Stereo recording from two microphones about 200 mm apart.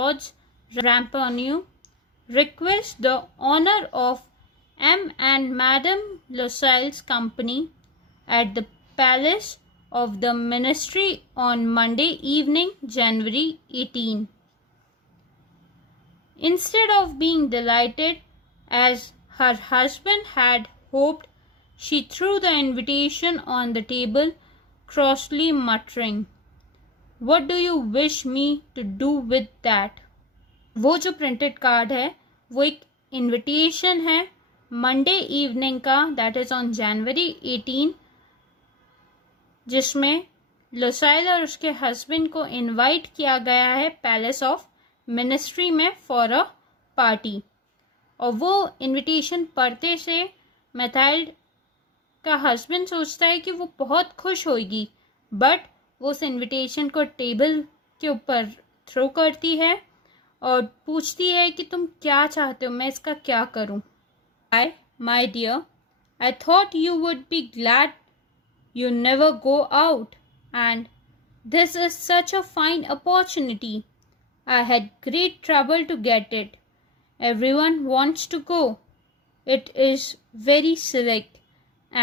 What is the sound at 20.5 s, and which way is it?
A woman's voice, 25° left (ahead or behind).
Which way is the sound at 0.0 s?
25° left (ahead or behind).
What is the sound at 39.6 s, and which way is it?
A woman's voice, 25° left (ahead or behind).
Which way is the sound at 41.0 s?
25° left (ahead or behind).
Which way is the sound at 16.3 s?
25° left (ahead or behind).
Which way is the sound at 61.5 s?
25° left (ahead or behind).